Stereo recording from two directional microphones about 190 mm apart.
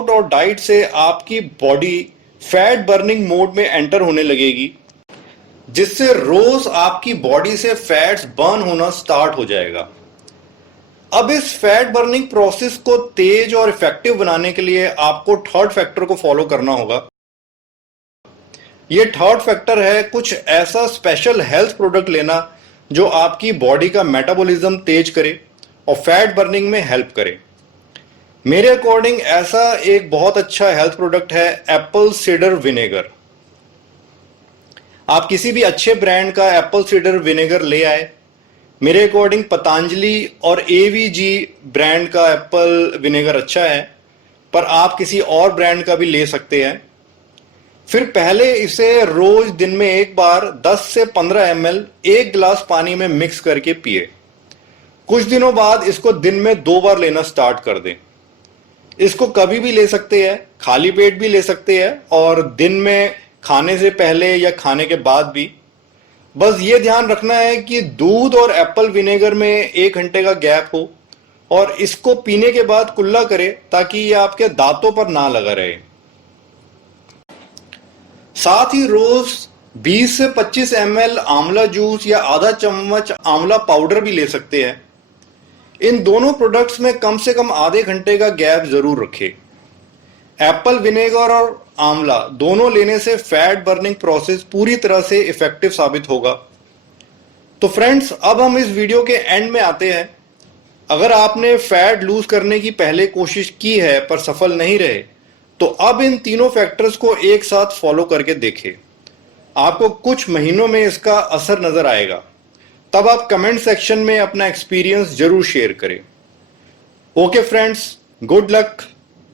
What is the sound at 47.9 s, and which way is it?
Speech, 35° right (ahead or behind).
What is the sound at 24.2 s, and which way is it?
A man's voice, 35° right (ahead or behind).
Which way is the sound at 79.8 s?
35° right (ahead or behind).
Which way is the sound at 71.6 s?
35° right (ahead or behind).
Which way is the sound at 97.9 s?
35° right (ahead or behind).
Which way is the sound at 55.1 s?
35° right (ahead or behind).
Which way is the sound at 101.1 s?
35° right (ahead or behind).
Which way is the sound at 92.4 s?
30° right (ahead or behind).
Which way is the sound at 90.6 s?
40° right (ahead or behind).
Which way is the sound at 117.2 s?
45° right (ahead or behind).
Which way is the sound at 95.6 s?
35° right (ahead or behind).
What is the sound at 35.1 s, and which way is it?
A man's voice, 35° right (ahead or behind).